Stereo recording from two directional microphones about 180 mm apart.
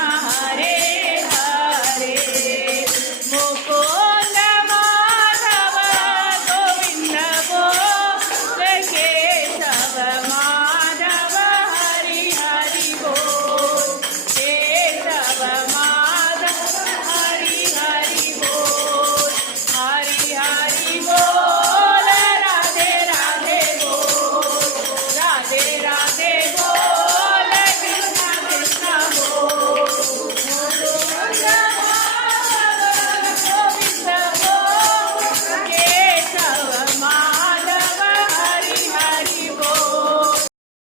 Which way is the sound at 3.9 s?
15° right (ahead or behind).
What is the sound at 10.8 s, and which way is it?
Music, 15° right (ahead or behind).